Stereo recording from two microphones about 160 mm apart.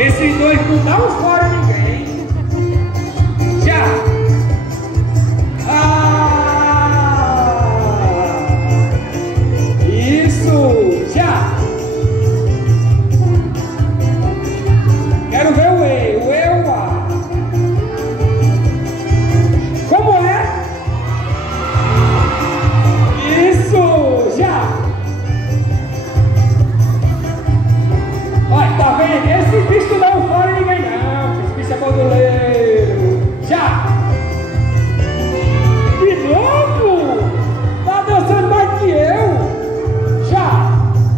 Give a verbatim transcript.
Esses dois não dão fora ninguém. Já. Ah! Isso. Já. Quero ver o E, o E ou o A. Como é? Isso. Já. Olha, tá vendo? Esse bicho não fora ninguém não. Esse bicho é bordoleiro. Já. De novo? Tá dançando mais que eu. Já.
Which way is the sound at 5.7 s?
70° left (ahead or behind).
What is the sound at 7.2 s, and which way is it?
Music, 45° left (ahead or behind).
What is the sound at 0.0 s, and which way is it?
Music, 55° left (ahead or behind).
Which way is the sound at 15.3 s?
50° left (ahead or behind).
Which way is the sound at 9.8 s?
50° left (ahead or behind).